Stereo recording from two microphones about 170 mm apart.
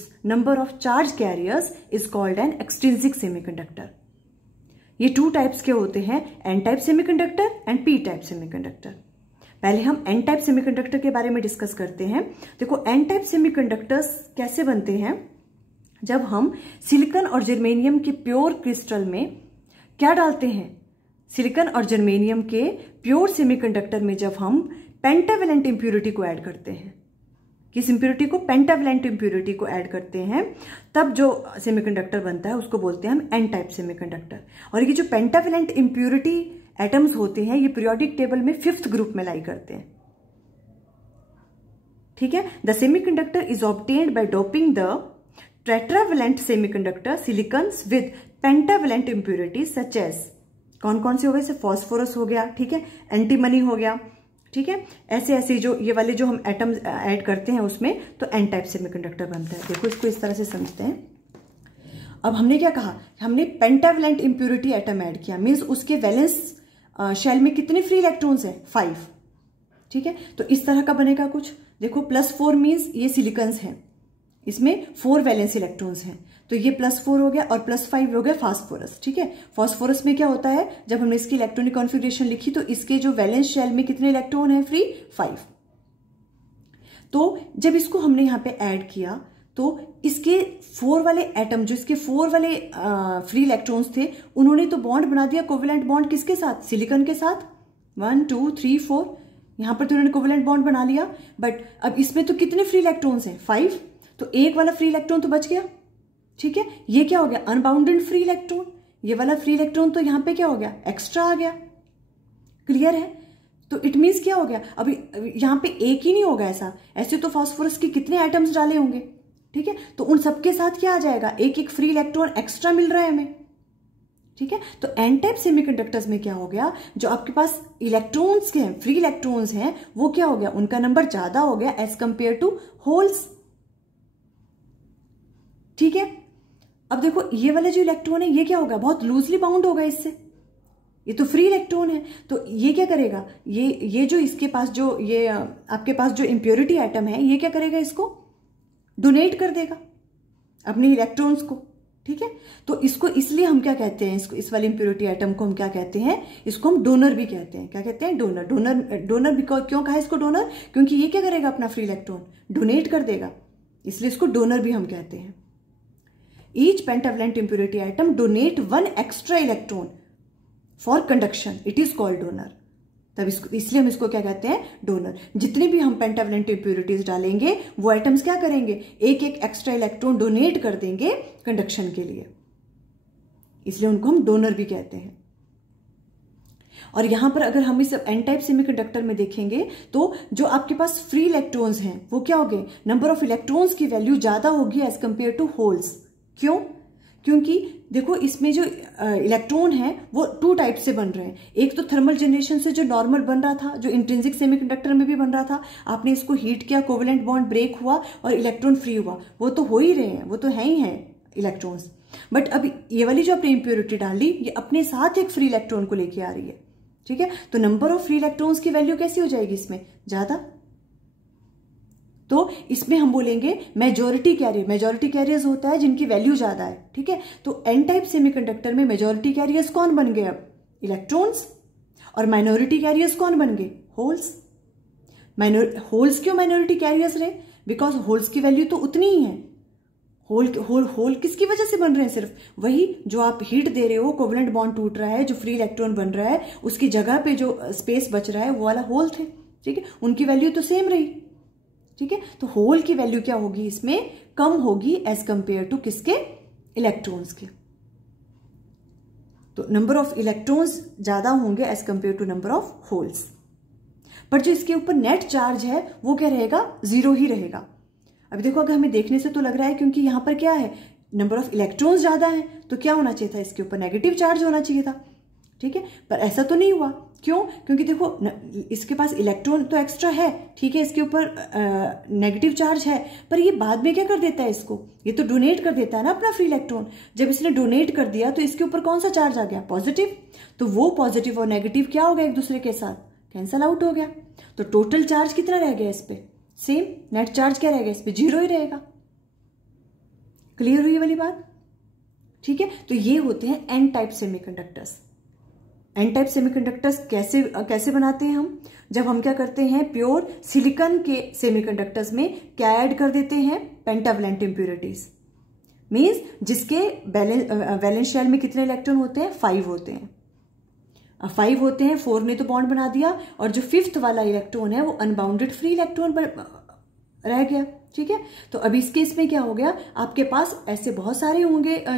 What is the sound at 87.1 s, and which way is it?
A woman's voice, 30° right (ahead or behind).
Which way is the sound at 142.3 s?
30° right (ahead or behind).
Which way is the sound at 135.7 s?
25° right (ahead or behind).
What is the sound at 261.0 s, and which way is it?
A woman's voice, 20° right (ahead or behind).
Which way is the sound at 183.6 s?
30° right (ahead or behind).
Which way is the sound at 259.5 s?
25° right (ahead or behind).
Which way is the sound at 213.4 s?
30° right (ahead or behind).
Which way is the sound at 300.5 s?
30° right (ahead or behind).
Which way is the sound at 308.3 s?
20° right (ahead or behind).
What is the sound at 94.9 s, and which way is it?
Speech, 30° right (ahead or behind).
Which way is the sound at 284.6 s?
35° right (ahead or behind).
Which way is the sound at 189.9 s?
30° right (ahead or behind).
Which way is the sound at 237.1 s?
25° right (ahead or behind).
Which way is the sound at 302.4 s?
30° right (ahead or behind).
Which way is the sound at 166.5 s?
30° right (ahead or behind).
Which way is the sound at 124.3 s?
25° right (ahead or behind).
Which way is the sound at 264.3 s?
30° right (ahead or behind).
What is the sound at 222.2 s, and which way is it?
A woman's voice, 30° right (ahead or behind).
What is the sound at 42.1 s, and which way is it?
Speech, 10° right (ahead or behind).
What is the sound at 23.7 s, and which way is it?
Speech, 10° right (ahead or behind).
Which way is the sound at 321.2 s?
30° right (ahead or behind).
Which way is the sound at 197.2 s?
30° right (ahead or behind).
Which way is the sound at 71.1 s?
30° right (ahead or behind).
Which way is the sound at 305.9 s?
20° right (ahead or behind).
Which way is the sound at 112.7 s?
25° right (ahead or behind).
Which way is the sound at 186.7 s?
30° right (ahead or behind).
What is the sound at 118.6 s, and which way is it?
A woman's voice, 25° right (ahead or behind).